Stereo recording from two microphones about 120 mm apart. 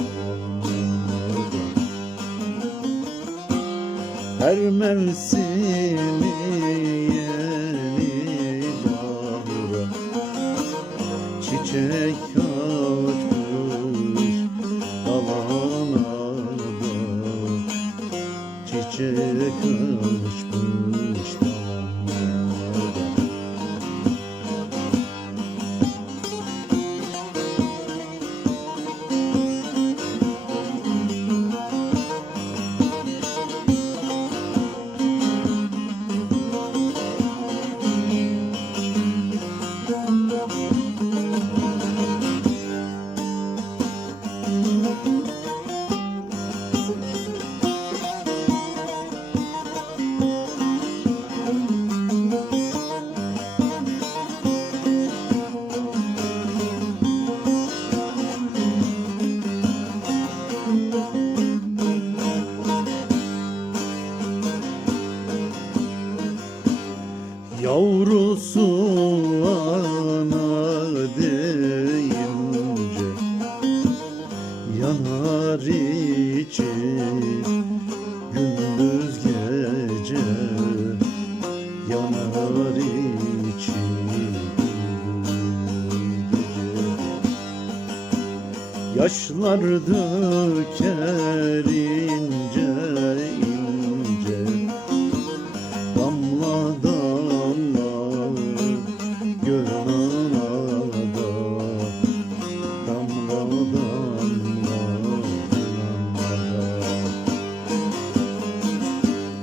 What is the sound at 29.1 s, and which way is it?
Music, 55° right (ahead or behind).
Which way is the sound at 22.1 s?
50° right (ahead or behind).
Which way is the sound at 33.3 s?
60° right (ahead or behind).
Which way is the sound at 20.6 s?
50° right (ahead or behind).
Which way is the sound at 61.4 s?
50° right (ahead or behind).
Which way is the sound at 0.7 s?
50° right (ahead or behind).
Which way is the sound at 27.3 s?
50° right (ahead or behind).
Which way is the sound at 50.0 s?
50° right (ahead or behind).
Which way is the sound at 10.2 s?
50° right (ahead or behind).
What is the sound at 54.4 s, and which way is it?
Music, 50° right (ahead or behind).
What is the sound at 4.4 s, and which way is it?
Music, 25° right (ahead or behind).